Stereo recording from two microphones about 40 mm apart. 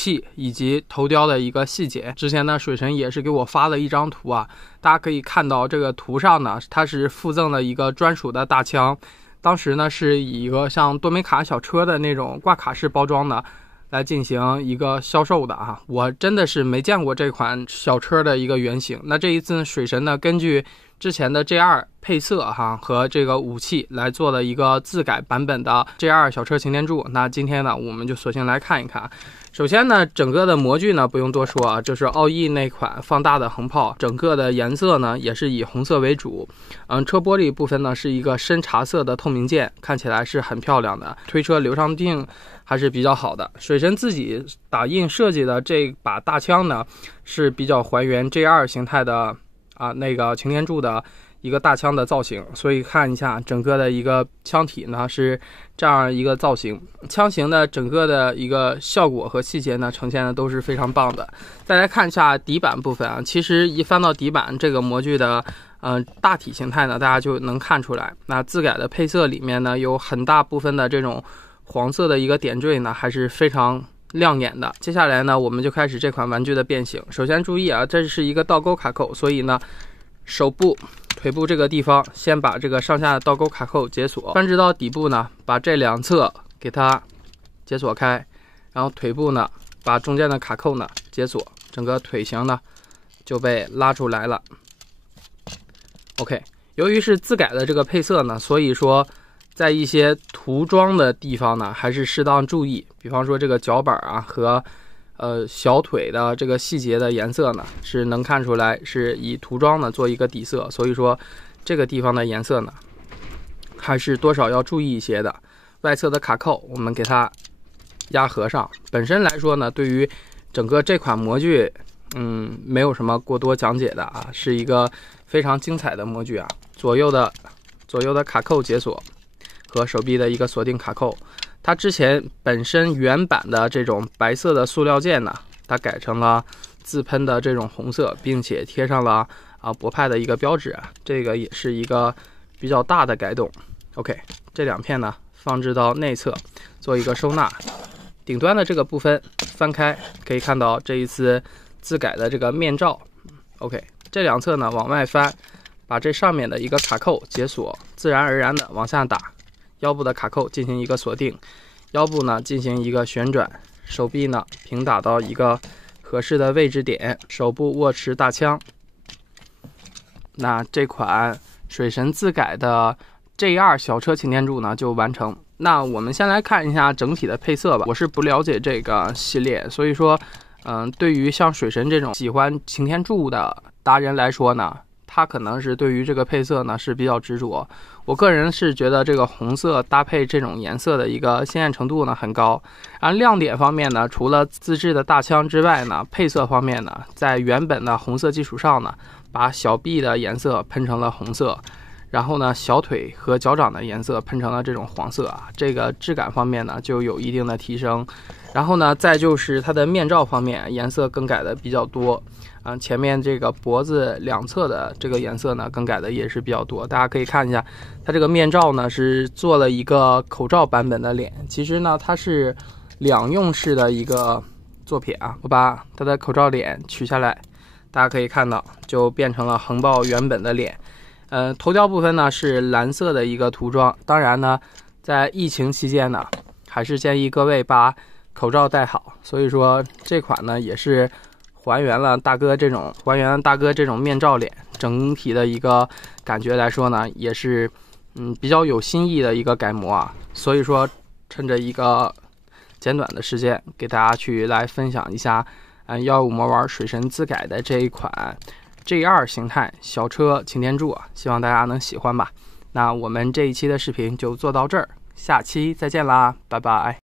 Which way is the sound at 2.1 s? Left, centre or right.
Centre.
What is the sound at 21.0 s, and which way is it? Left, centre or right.
Speech, centre.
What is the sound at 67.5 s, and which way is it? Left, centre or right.
Speech, centre.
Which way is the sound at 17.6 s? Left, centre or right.
Left.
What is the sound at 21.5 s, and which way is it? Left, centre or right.
Speech, left.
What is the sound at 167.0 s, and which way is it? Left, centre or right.
Speech, centre.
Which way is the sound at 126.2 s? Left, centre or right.
Right.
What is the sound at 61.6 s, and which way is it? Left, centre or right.
Speech, right.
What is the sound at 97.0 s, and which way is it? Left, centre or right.
Speech, right.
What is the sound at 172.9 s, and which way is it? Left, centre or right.
Speech, centre.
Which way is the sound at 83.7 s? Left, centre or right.
Right.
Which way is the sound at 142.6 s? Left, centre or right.
Right.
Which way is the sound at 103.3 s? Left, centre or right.
Centre.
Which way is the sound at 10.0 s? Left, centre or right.
Left.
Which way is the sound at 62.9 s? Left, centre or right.
Centre.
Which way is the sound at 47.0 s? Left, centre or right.
Right.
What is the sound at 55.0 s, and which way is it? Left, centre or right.
Speech, right.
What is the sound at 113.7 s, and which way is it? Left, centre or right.
Speech, centre.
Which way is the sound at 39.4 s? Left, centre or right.
Centre.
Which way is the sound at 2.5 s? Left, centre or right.
Left.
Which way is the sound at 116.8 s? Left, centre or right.
Left.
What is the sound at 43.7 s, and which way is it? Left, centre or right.
Speech, centre.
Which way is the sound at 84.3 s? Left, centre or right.
Centre.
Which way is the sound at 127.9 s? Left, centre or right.
Centre.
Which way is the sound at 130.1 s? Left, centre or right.
Centre.